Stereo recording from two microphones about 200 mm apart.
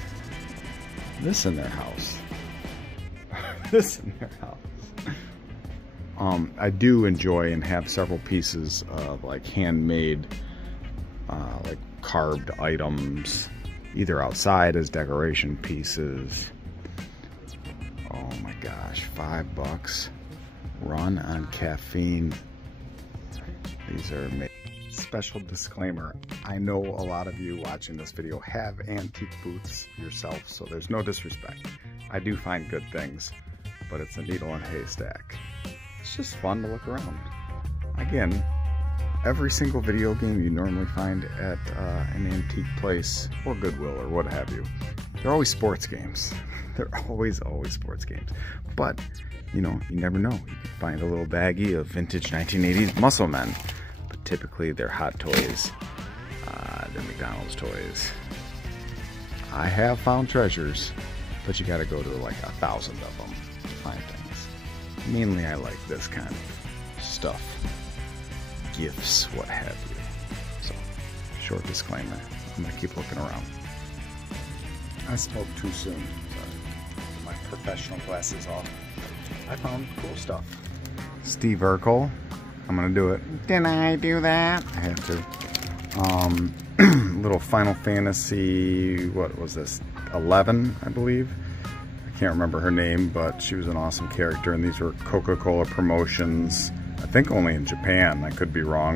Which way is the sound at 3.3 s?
5° left (ahead or behind).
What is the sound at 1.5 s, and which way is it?
Speech, centre (ahead or behind).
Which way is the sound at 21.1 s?
20° left (ahead or behind).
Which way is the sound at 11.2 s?
20° left (ahead or behind).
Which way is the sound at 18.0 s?
Centre (ahead or behind).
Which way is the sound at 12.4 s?
15° left (ahead or behind).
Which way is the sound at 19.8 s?
20° left (ahead or behind).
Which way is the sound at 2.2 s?
Centre (ahead or behind).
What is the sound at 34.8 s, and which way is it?
Speech, 10° left (ahead or behind).